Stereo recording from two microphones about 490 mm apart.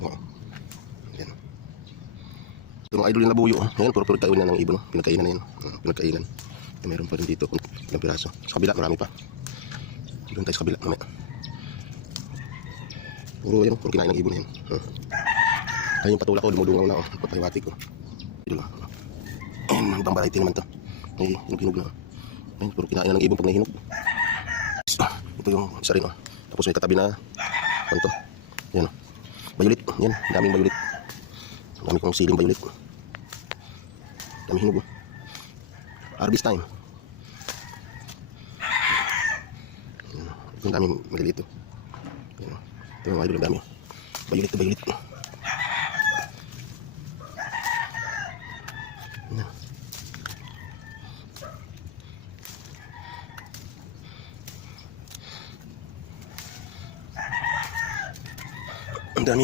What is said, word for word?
Oh. Yan. Ito mga idol yung labuyo. Ayan, puro pinagkainan ng ibon. Pinagkainan na yan. Pinagkainan. E, mayroon pa rin dito kung ilang piraso. Sa kabila, marami pa. Doon tayo sa kabila. Mamaya. Puro yan, puro kinain ng ibon yan. Hmm. Ayan yung patula ko, lumudungaw na. Oh. Patayawati ko. Idol. Ayan, mga ibang variety naman to. Ay, hinog-hinog na. Ayan, puro kinain ng ibon pag nahinog. Ito yung isa rin. Oh. Tapos may katabi na. Ano to? Yan. Oh. Violet. Yan, daming violet. Dami kong siling violet. Daming hinog. Oh. Harvest time. Yan. Ito yung daming maliliit. Oh. Yan. Ito yung mga idol, ang dami. Violet to violet. Yan. Ang dami.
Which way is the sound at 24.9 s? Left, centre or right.
Right.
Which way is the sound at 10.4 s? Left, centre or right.
Right.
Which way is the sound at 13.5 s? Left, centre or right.
Right.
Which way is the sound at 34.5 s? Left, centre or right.
Right.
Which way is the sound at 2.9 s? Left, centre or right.
Right.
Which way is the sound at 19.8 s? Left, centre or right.
Right.